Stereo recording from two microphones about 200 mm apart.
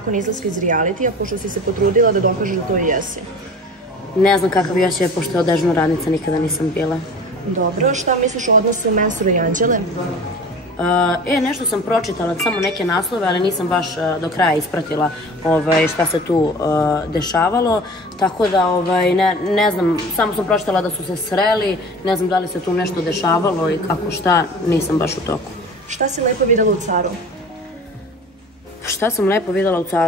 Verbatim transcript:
Nakon izlaska iz realitija, pošto si se potrudila da dokažeš da to i jesi. Ne znam kakav još je, pošto od dežurna radnica nikada nisam bila. Dobro, šta misliš o odnosu Mensura i Anđele? E, nešto sam pročitala, samo neke naslove, ali nisam baš do kraja ispratila šta se tu dešavalo, tako da ne znam, samo sam pročitala da su se sreli, ne znam da li se tu nešto dešavalo i kako šta, nisam baš u toku. Šta si lepo videla u Caru? Šta sam lepo videla u Caru?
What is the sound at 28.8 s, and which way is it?
A woman's voice, 15° left (ahead or behind).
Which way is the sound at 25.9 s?
35° right (ahead or behind).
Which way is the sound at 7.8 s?
35° right (ahead or behind).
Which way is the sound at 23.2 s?
10° left (ahead or behind).